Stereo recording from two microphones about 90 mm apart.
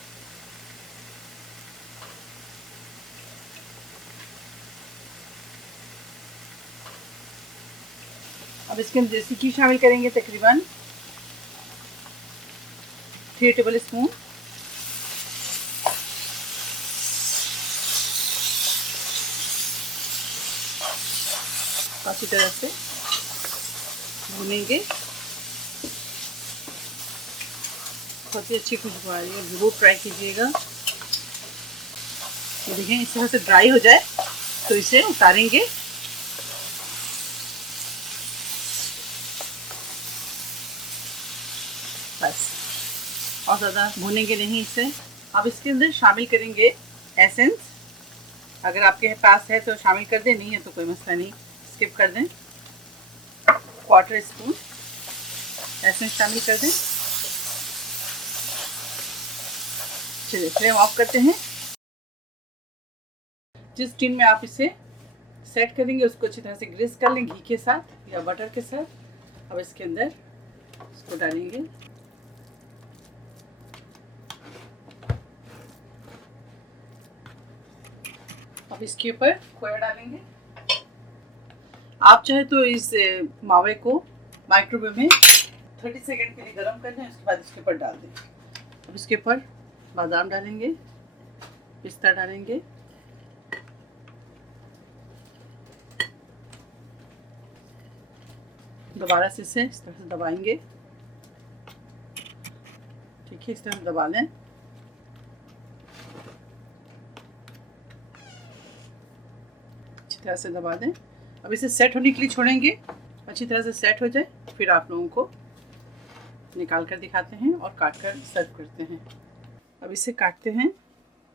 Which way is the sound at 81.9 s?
70° right (ahead or behind).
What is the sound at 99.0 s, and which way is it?
A woman's voice, 80° right.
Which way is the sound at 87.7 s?
70° right (ahead or behind).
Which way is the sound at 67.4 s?
65° right (ahead or behind).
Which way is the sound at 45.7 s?
75° right (ahead or behind).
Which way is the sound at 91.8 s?
70° right (ahead or behind).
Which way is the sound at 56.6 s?
Centre (ahead or behind).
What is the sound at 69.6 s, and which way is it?
Speech, 90° right.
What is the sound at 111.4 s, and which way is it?
Speech, 60° right (ahead or behind).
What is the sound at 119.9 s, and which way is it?
Speech, 40° right (ahead or behind).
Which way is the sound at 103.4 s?
60° right (ahead or behind).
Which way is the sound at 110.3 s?
70° right (ahead or behind).